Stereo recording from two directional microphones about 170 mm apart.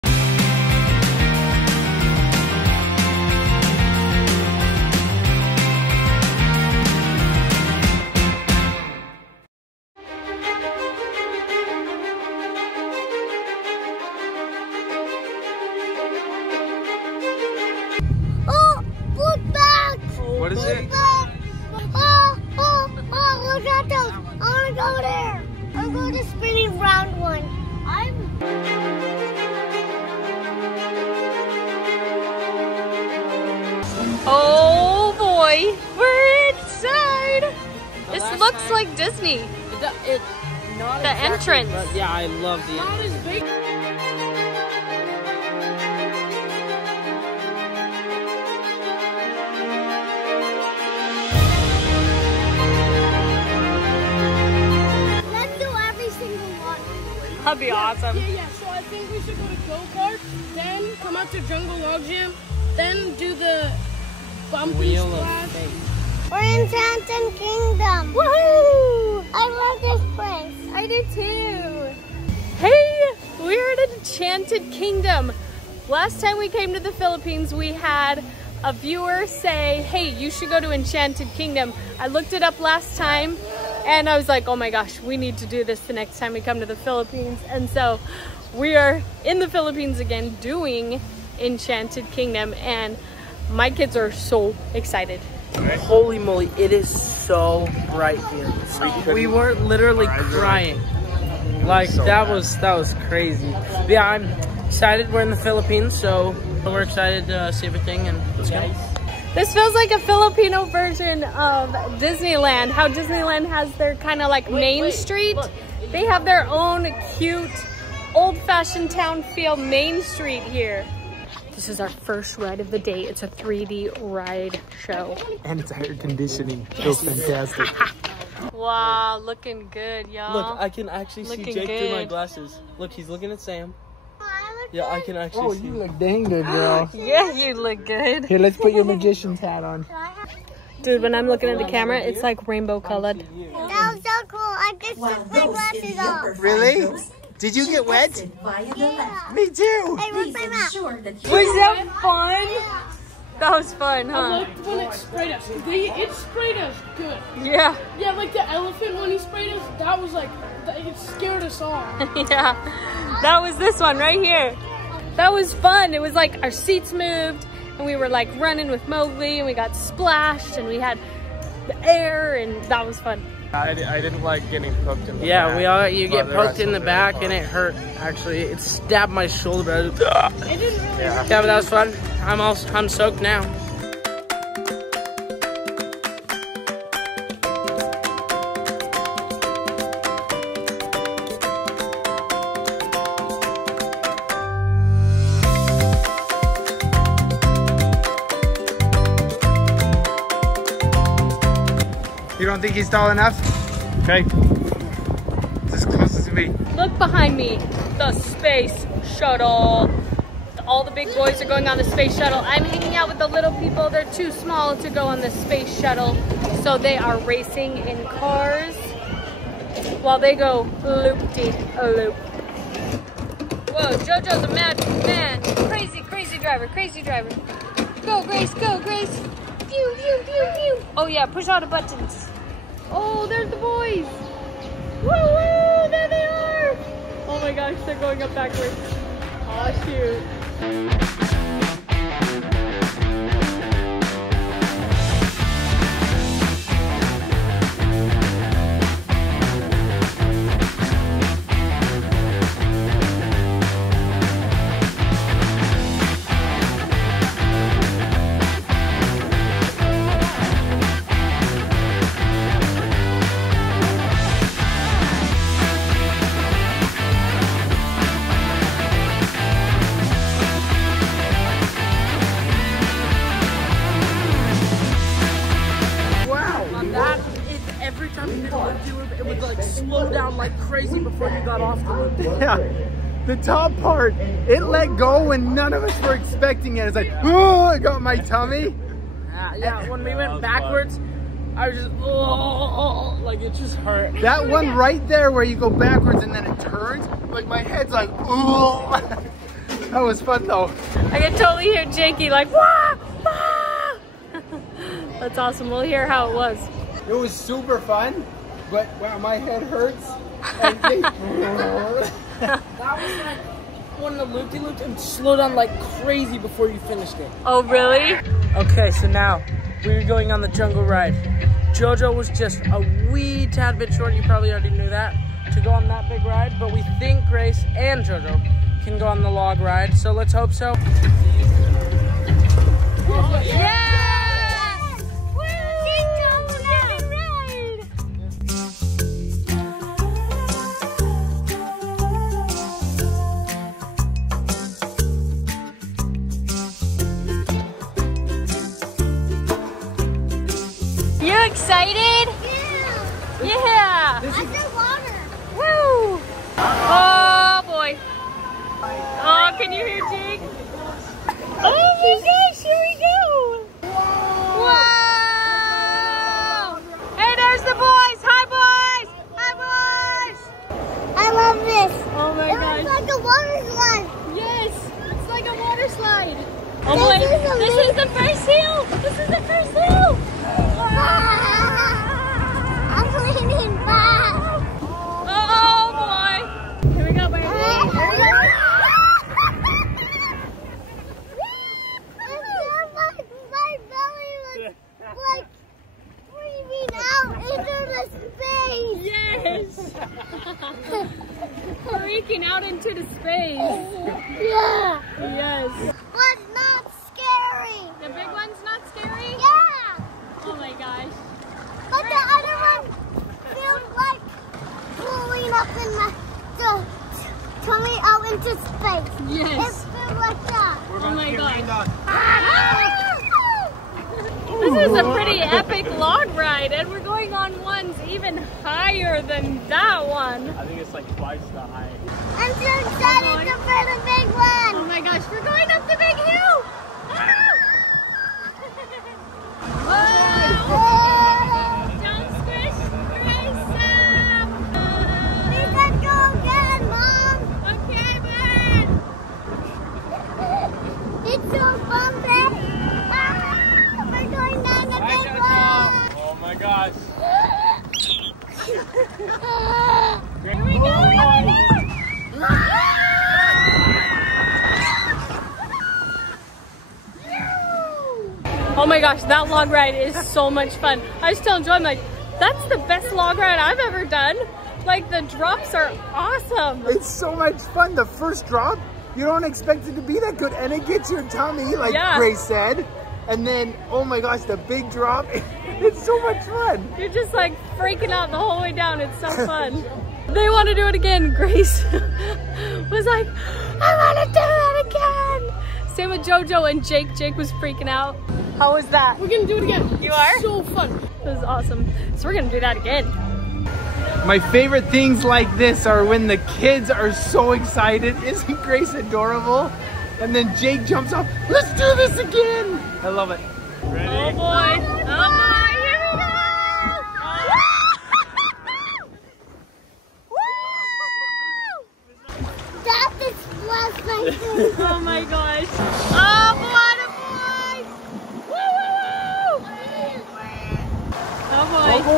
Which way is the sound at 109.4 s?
5° right (ahead or behind).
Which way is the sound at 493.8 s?
Centre (ahead or behind).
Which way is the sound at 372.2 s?
15° left (ahead or behind).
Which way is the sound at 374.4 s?
20° left (ahead or behind).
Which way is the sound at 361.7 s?
50° right (ahead or behind).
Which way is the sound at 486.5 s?
15° right (ahead or behind).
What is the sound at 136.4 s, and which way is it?
Speech, 15° left (ahead or behind).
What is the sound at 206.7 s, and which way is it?
Speech, centre (ahead or behind).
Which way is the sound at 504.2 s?
5° right (ahead or behind).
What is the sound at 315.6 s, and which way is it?
Speech, 35° left (ahead or behind).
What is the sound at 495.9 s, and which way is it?
Speech, 5° right (ahead or behind).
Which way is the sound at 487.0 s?
10° left (ahead or behind).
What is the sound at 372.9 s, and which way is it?
A child's voice, 20° right (ahead or behind).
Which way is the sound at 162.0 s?
25° left (ahead or behind).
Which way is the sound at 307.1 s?
40° left (ahead or behind).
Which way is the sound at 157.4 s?
20° left (ahead or behind).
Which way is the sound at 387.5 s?
5° right (ahead or behind).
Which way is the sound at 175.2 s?
10° right (ahead or behind).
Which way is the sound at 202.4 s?
5° left (ahead or behind).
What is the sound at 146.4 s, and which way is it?
A woman's voice, 15° left (ahead or behind).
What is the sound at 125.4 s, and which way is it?
Speech, 25° right (ahead or behind).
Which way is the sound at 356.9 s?
5° left (ahead or behind).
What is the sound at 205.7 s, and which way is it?
Music, 10° left (ahead or behind).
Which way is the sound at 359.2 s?
5° left (ahead or behind).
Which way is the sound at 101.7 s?
Centre (ahead or behind).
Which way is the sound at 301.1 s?
5° right (ahead or behind).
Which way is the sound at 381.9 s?
15° right (ahead or behind).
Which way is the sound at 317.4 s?
5° left (ahead or behind).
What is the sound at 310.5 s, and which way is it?
Speech, 10° left (ahead or behind).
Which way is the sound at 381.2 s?
20° left (ahead or behind).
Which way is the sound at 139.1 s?
40° left (ahead or behind).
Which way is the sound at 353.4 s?
10° right (ahead or behind).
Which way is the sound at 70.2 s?
10° right (ahead or behind).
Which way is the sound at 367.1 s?
10° left (ahead or behind).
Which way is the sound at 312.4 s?
10° left (ahead or behind).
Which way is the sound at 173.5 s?
20° right (ahead or behind).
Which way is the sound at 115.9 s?
10° right (ahead or behind).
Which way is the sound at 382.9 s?
15° left (ahead or behind).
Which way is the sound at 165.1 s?
5° right (ahead or behind).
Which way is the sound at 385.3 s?
5° left (ahead or behind).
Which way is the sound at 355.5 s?
15° left (ahead or behind).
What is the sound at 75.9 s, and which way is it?
A woman's voice, 5° right (ahead or behind).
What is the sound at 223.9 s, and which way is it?
Speech, 5° left (ahead or behind).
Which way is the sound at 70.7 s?
15° left (ahead or behind).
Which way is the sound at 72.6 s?
Centre (ahead or behind).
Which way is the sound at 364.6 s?
15° left (ahead or behind).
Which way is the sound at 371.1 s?
10° right (ahead or behind).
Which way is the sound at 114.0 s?
Centre (ahead or behind).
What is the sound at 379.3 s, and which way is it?
Speech, 40° right (ahead or behind).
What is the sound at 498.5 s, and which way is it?
Speech, 20° right (ahead or behind).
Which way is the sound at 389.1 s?
20° left (ahead or behind).